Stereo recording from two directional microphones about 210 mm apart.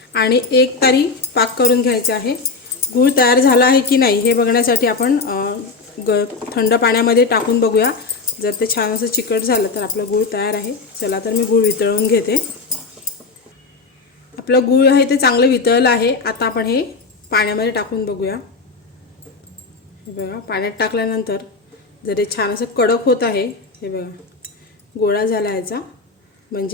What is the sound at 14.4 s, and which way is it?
A woman's voice, 50° left (ahead or behind).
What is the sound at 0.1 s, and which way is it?
Speech, 50° left (ahead or behind).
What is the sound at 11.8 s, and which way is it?
Speech, 50° left (ahead or behind).